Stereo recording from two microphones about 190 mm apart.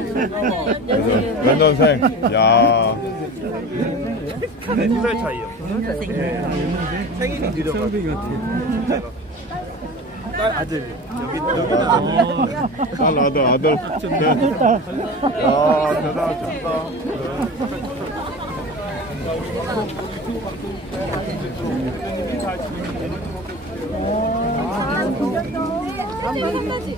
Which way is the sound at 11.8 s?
20° right (ahead or behind).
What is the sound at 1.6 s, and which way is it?
Speech, 60° left (ahead or behind).